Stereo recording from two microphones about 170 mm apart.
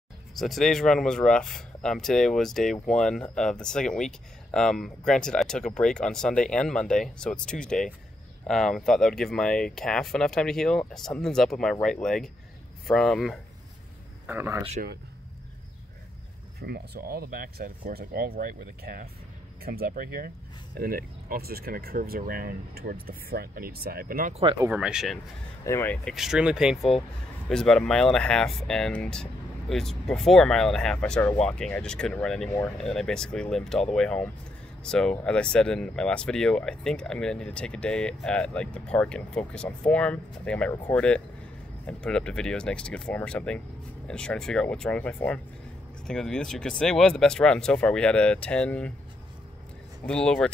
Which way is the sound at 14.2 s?
10° right (ahead or behind).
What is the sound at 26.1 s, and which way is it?
Speech, 5° right (ahead or behind).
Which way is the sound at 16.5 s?
70° right (ahead or behind).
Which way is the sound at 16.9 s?
65° right (ahead or behind).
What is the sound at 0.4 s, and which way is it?
Speech, centre (ahead or behind).